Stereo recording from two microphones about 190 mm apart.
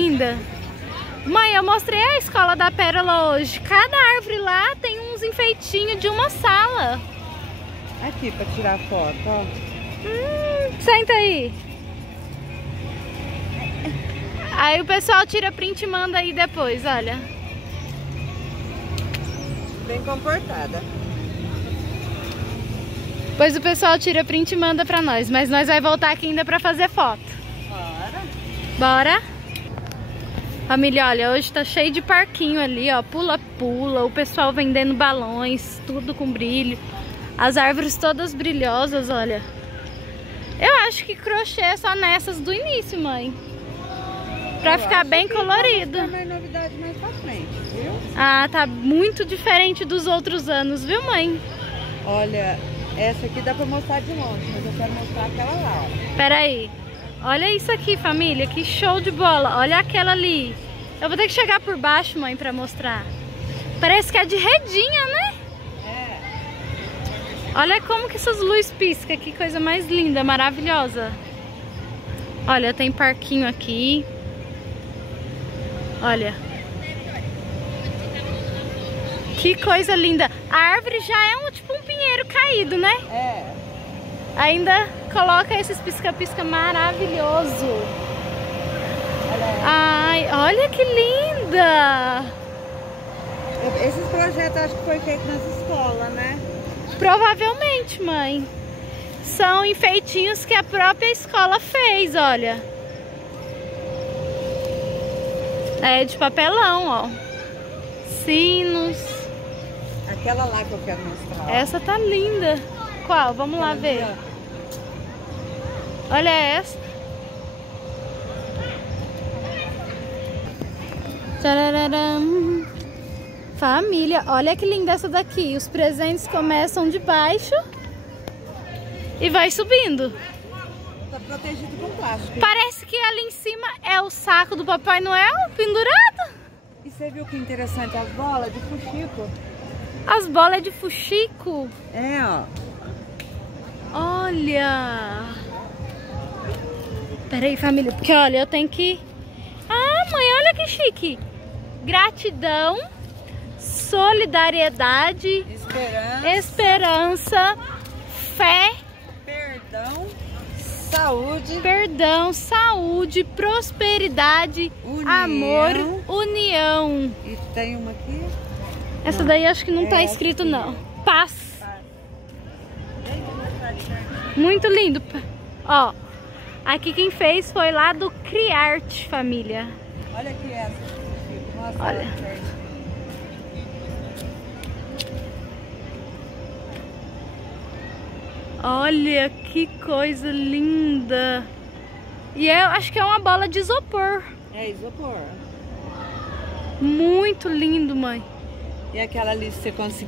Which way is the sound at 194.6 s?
40° right (ahead or behind).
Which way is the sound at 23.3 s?
20° right (ahead or behind).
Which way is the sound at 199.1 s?
40° right (ahead or behind).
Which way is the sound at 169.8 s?
45° right (ahead or behind).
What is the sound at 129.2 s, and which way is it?
A woman's voice, centre (ahead or behind).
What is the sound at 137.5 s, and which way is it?
Speech, 50° left (ahead or behind).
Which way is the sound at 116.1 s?
5° left (ahead or behind).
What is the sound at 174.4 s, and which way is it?
Speech, 15° right (ahead or behind).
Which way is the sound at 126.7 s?
35° right (ahead or behind).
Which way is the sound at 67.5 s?
10° right (ahead or behind).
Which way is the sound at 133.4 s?
5° right (ahead or behind).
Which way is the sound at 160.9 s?
40° right (ahead or behind).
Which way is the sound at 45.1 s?
15° right (ahead or behind).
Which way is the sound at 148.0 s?
40° right (ahead or behind).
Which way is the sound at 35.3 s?
Centre (ahead or behind).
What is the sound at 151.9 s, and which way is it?
A woman's voice, 5° right (ahead or behind).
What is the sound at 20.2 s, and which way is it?
Speech, 10° right (ahead or behind).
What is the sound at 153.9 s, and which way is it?
Speech, 10° right (ahead or behind).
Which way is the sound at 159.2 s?
70° right (ahead or behind).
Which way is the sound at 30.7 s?
15° right (ahead or behind).